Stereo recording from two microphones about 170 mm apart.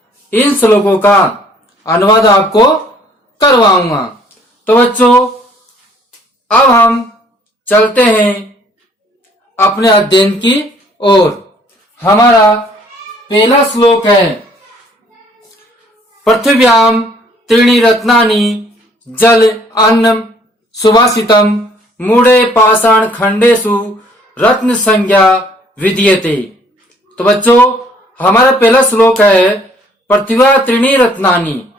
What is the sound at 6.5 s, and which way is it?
Speech, 10° left (ahead or behind).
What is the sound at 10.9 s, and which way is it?
Speech, 30° left (ahead or behind).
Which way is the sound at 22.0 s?
10° left (ahead or behind).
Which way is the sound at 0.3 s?
10° left (ahead or behind).